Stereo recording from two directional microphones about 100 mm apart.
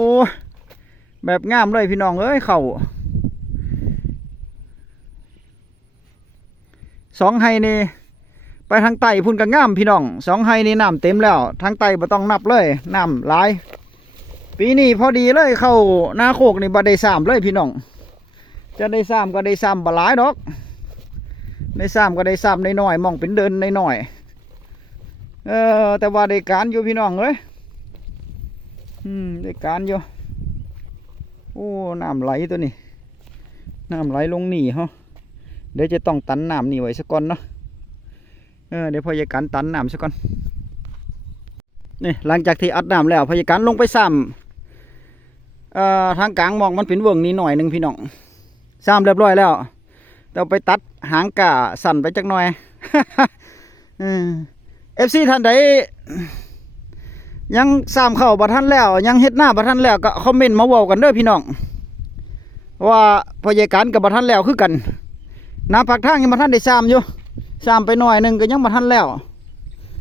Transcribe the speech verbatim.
โอ้แบบงามเลยพี่น้องเอ้ยเข่าสองไฮนี่ไปทางใต้พุ่นก็งามพี่น้องสองไฮนี่น้ำเต็มแล้วทางใต้บ่ต้องนับเลยน้ำหลายปีนี้พอดีเลยเข้านาโคกนี่บ่ได้ซ้ำเลยพี่น้องจะได้ซ้ำก็ได้ซ้ำบ่หลายดอกได้ซ้ำก็ได้ซ้ำได้น้อยมองเป็นเดินได้น้อยเออแต่ว่าได้การอยู่พี่น้องเอ้ยอืมได้การอยู่โอ้น้ำไหลตัวนี้น้ำไหลลงนี่ฮะเดี๋ยวจะต้องตันน้ำนี่ไว้สักก่อนเนาะเออเดี๋ยวพยาการตันน้ำสักก่อนนี่หลังจากที่อัดน้ำแล้วพยาการลงไปซ้ำเอ่อทางกลางมองมันเป็นเวิ้งนี้หน่อยหนึ่งพี่น้องซ้ำเรียบร้อยแล้วเราไปตัดหางกะสั่นไปจักหน่อยเอฟซีท่านใดยังซ้ำเข้าบัทันแล้วยังเฮ็ดหน้าบัทันแล้วก็คอมเมนต์มาบอกกันเด้อพี่น้องว่าพยาการกับบัทันแล้วคือกันน้ำผักทางยังบัทันได้ซ้ำอยู่ซ้ำไปหน่อยหนึ่งก็ยังบัทันแล้ว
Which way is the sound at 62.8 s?
5° left (ahead or behind).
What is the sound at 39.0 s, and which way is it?
Speech, 10° left (ahead or behind).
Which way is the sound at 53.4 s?
30° left (ahead or behind).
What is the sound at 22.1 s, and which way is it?
Speech, 45° left (ahead or behind).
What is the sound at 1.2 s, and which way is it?
Speech, 15° left (ahead or behind).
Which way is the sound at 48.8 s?
25° left (ahead or behind).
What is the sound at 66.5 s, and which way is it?
Speech, 45° left (ahead or behind).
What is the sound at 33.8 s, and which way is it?
Speech, 20° left (ahead or behind).